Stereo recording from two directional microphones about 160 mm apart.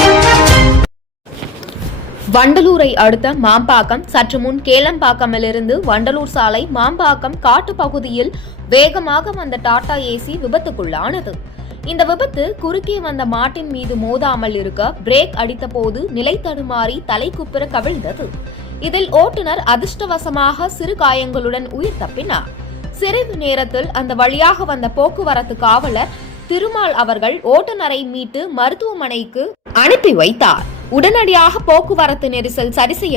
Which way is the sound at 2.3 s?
35° left (ahead or behind).